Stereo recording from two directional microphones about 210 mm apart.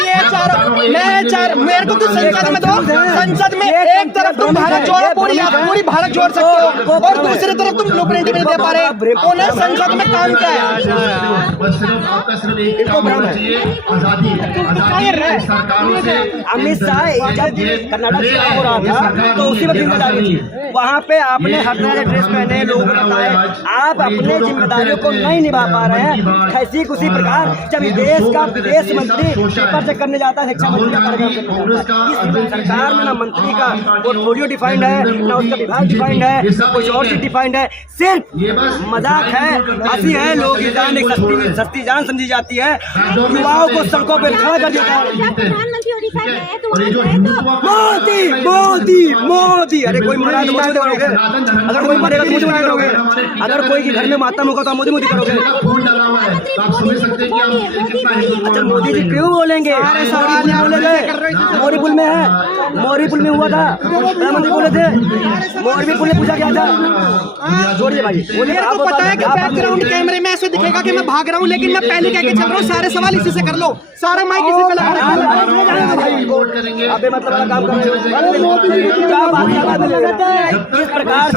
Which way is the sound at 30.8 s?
50° right (ahead or behind).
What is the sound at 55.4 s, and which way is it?
A man's voice, 50° right (ahead or behind).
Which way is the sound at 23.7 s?
10° left (ahead or behind).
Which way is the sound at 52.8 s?
50° right (ahead or behind).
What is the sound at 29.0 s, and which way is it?
Speech, 50° right (ahead or behind).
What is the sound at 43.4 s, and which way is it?
A man's voice, 10° left (ahead or behind).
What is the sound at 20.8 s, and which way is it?
A man's voice, 5° left (ahead or behind).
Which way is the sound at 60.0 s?
5° right (ahead or behind).